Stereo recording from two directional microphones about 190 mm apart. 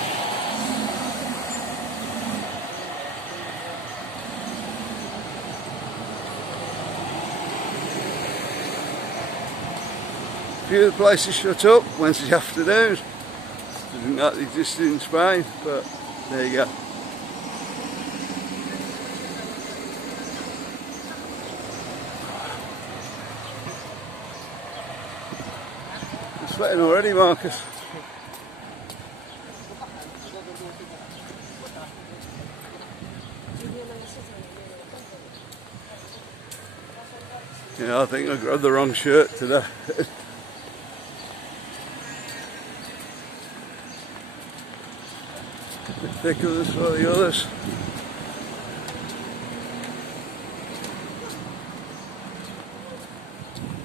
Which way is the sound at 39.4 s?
20° left (ahead or behind).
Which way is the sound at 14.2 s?
Centre (ahead or behind).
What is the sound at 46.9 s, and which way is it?
Speech, 15° left (ahead or behind).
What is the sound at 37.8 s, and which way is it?
Speech, 5° left (ahead or behind).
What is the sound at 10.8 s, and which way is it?
Speech, centre (ahead or behind).